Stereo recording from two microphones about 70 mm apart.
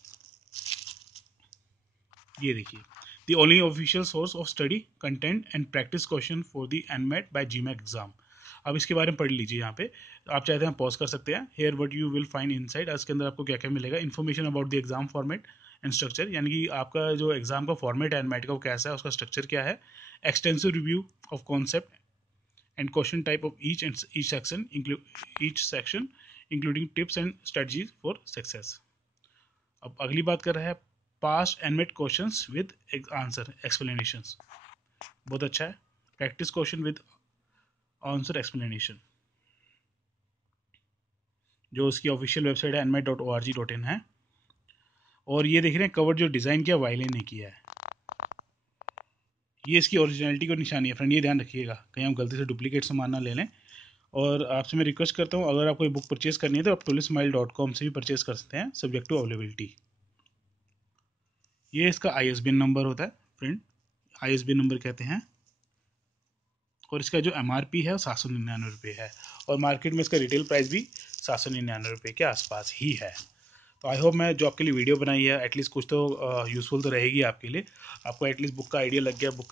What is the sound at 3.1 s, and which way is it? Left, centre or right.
Speech, left.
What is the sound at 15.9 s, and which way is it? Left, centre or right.
Speech, left.